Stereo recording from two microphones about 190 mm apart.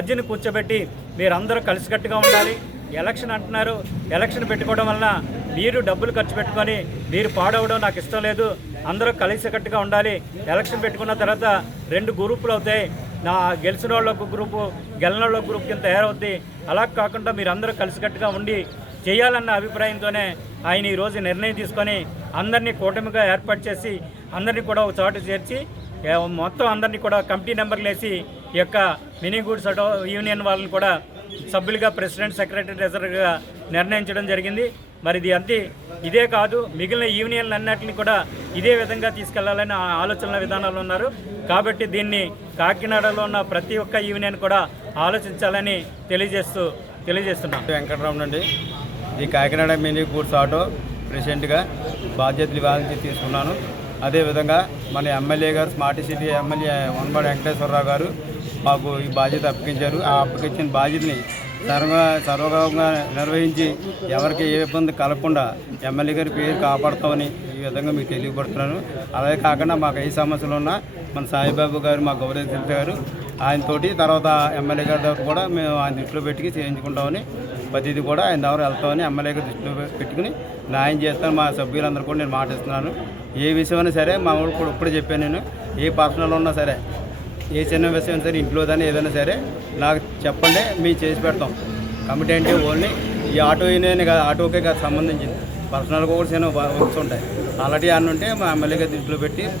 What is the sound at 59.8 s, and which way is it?
A man's voice, 5° left (ahead or behind).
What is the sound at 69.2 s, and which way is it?
A man's voice, 5° left (ahead or behind).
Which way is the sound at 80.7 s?
5° left (ahead or behind).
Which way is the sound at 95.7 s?
5° left (ahead or behind).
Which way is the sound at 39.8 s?
5° left (ahead or behind).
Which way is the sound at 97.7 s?
5° left (ahead or behind).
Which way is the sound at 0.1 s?
Centre (ahead or behind).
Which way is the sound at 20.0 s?
Centre (ahead or behind).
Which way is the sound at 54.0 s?
5° left (ahead or behind).